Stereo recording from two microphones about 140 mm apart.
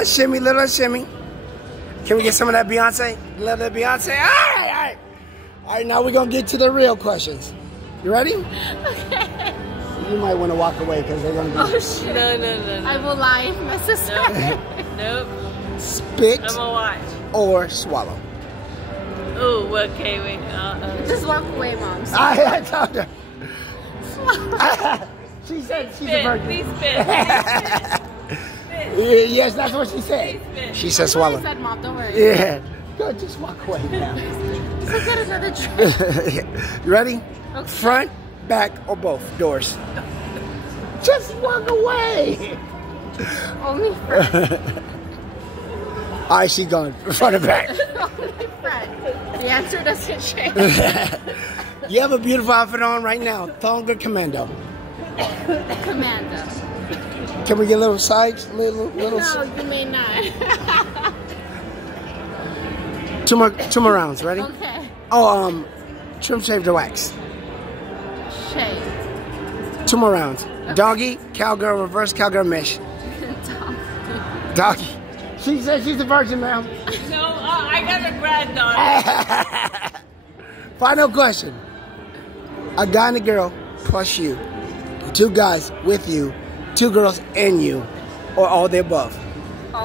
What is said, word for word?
Shimmy, little shimmy. Can we get some of that Beyonce? Love that Beyonce? All right, all right. All right, now we're going to get to the real questions. You ready? Okay. You might want to walk away because they're going to be... Oh, shit. No, no, no, no. I will lie if my sister. Nope. Nope. Spit. I'm going to watch. Or swallow. Oh, okay, wait. Uh-uh. Just walk away, Mom. I, I told her. Swallow. She said she's spit. a virgin. Please spit. Please spit. Yes, that's what she said. She said swallow. I said, Mom, don't worry. Yeah. Go, just walk away now. Just get another drink. You ready? Okay. Front, back, or both doors? Just walk away. Only front. All right, she's gone. Front and back. Only front. The answer doesn't change. You have a beautiful outfit on right now. Thong or commando? Commando. Can we get little sides? Little, little no, you may not. two more, two more rounds. Ready? Okay. Oh, um, trim, shave, or wax? Shave. Two more rounds. Okay. Doggy, cowgirl, reverse cowgirl, mish. Doggy. Doggy. She said she's a virgin, ma'am. No, uh, I got a granddaughter. Final question. A guy and a girl plus you. Two guys with you. Two girls and you, or all the above.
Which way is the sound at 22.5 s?
25° left (ahead or behind).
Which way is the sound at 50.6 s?
40° left (ahead or behind).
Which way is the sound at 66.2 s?
35° left (ahead or behind).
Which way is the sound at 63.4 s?
30° left (ahead or behind).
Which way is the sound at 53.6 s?
65° left (ahead or behind).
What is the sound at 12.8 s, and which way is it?
Speech, 30° left (ahead or behind).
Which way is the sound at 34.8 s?
15° left (ahead or behind).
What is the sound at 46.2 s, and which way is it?
Speech, 30° left (ahead or behind).